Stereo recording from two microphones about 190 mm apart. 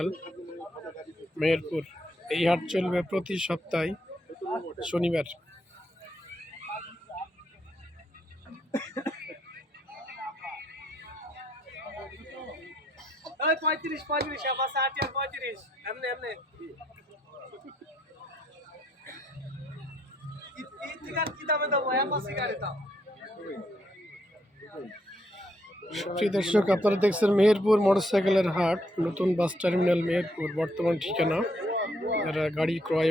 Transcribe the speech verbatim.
মেহেরপুর। এই হাট চলবে প্রতি সপ্তাহে শনিবার। পঁয়ত্রিশ পঁয়ত্রিশ ষাট আর পঁয়ত্রিশ এমনি এমনি কি দামে দেবো? দর্শক, আপনারা দেখছেন মেহেরপুর মোটরসাইকেলের হাট, নতুন বাস টার্মিনাল মেহেরপুর। বর্তমান ঠিকানা, যারা গাড়ি ক্রয়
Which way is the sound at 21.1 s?
50° right (ahead or behind).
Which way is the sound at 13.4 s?
55° right (ahead or behind).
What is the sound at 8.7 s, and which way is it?
Cough, 15° left (ahead or behind).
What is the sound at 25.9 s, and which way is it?
Speech, centre (ahead or behind).